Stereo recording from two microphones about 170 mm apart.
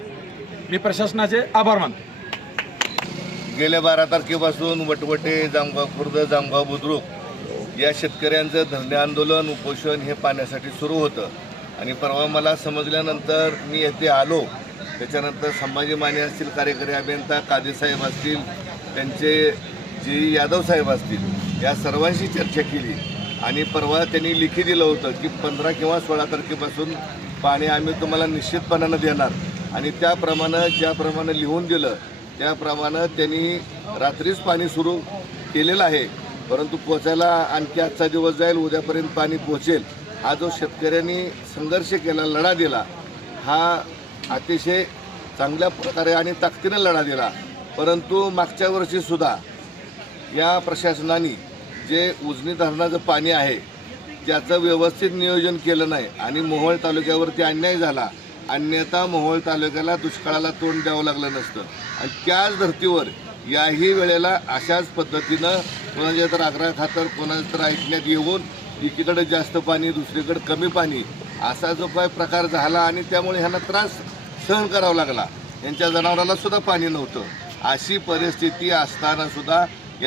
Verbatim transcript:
मी प्रशासनाचे आभार मानतो. गेल्या बारा तारखेपासून वटवटे, जामगाव खुर्द, जामगाव बुद्रुक या शेतकऱ्यांचं धरणे आंदोलन, उपोषण हे पाण्यासाठी सुरू होतं आणि परवा मला समजल्यानंतर मी येथे आलो. त्याच्यानंतर संभाजी माने असतील, कार्यकारी अभियंता कादेसाहेब असतील, त्यांचे जी यादव साहेब असतील, या सर्वांशी चर्चा केली आणि परवा त्यांनी लिखी दिलं होतं की पंधरा किंवा सोळा तारखेपासून पाणी आम्ही तुम्हाला निश्चितपणानं देणार आणि त्याप्रमाणे ज्याप्रमाणे लिहून दिलं त्याप्रमाणे त्यांनी रात्रीच पाणी सुरू केलेलं आहे. परंतु पोचायला आणखी आजचा दिवस जाईल, उद्यापर्यंत पाणी पोचेल. हा जो शेतकऱ्यांनी संघर्ष केला, लढा दिला, हा अतिशय चांगल्या प्रकारे आणि ताकदीनं लढा दिला. परंतु मागच्या वर्षीसुद्धा या प्रशासनाने जे उजनी धरणाचं पाणी आहे त्याचं व्यवस्थित नियोजन केलं नाही आणि मोहोळ तालुक्यावरती अन्याय झाला. अन्यथा मोहोळ तालुक्याला दुष्काळाला तोंड द्यावं लागलं नसतं आणि त्याच धर्तीवर याही वेळेला अशाच पद्धतीनं कोणाच्या तर आग्रहाखातर कोणाच्या तर ऐकण्यात येऊन एकीकडे जास्त पाणी, दुसरीकडे कमी पाणी असा जो काय प्रकार झाला आणि त्यामुळे ह्यांना त्रास सहन करावा लागला. यांच्या जनावराला सुद्धा पाणी नव्हतं. अशी परिस्थिती असताना सुद्धा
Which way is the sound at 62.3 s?
25° left (ahead or behind).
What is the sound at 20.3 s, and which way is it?
A man's voice, 20° left (ahead or behind).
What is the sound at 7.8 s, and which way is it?
Speech, 15° left (ahead or behind).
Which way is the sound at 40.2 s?
30° left (ahead or behind).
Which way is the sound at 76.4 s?
20° left (ahead or behind).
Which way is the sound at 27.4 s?
25° left (ahead or behind).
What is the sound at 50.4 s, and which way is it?
A man's voice, 30° left (ahead or behind).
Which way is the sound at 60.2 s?
25° left (ahead or behind).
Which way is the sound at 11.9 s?
20° left (ahead or behind).